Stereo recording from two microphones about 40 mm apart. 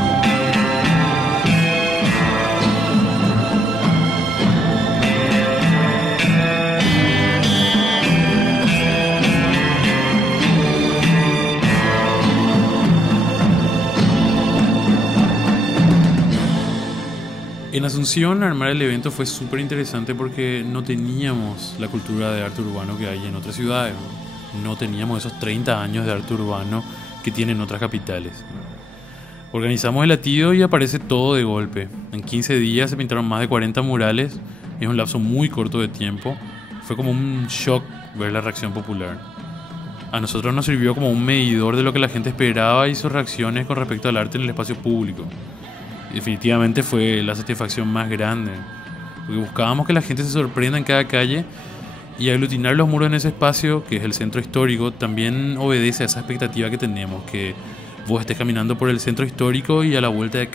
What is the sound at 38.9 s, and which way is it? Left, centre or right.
A man's voice, centre.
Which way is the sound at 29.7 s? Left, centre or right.
Left.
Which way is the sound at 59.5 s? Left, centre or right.
Left.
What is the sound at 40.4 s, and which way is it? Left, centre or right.
A man's voice, left.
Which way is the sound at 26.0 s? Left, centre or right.
Centre.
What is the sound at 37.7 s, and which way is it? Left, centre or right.
Speech, left.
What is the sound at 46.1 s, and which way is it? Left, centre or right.
A man's voice, left.